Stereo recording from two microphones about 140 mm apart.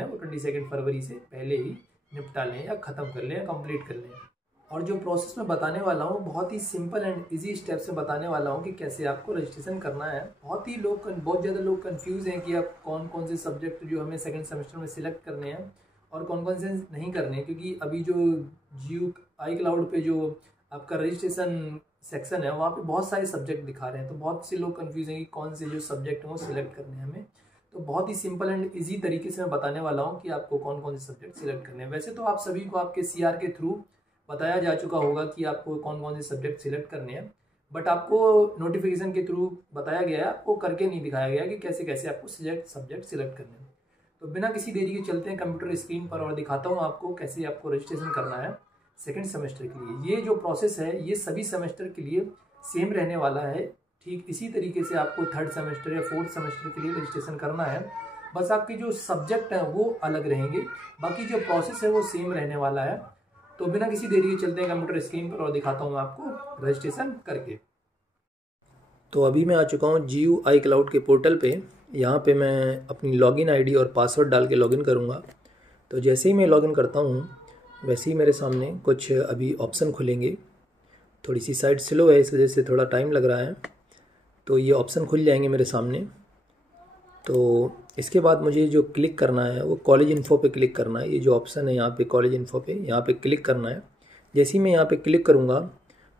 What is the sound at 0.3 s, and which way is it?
Speech, 5° right (ahead or behind).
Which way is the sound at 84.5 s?
45° right (ahead or behind).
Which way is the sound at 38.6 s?
5° right (ahead or behind).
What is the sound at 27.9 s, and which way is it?
Speech, 5° right (ahead or behind).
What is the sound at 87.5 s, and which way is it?
Speech, 40° right (ahead or behind).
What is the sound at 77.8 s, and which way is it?
Speech, 40° right (ahead or behind).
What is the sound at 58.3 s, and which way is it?
Speech, 5° right (ahead or behind).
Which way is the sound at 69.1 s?
45° right (ahead or behind).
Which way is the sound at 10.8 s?
5° right (ahead or behind).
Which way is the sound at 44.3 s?
5° right (ahead or behind).